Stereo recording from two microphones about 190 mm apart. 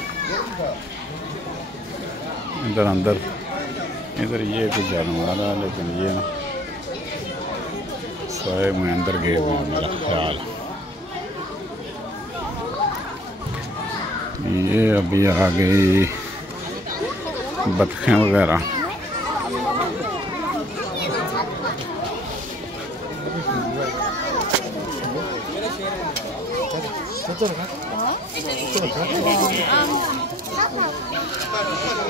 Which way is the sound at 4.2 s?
5° right (ahead or behind).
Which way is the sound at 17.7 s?
Centre (ahead or behind).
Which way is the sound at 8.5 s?
10° right (ahead or behind).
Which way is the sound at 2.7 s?
10° right (ahead or behind).